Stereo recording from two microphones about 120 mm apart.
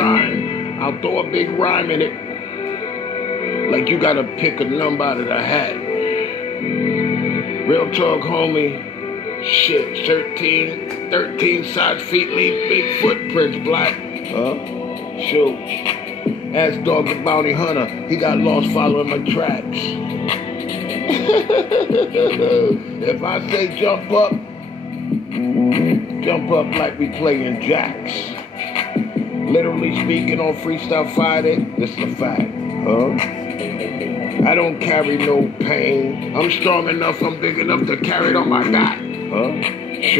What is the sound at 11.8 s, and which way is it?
Speech, 65° left (ahead or behind).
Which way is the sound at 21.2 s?
70° left (ahead or behind).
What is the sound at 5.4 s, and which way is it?
Music, 50° left (ahead or behind).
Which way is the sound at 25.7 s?
50° left (ahead or behind).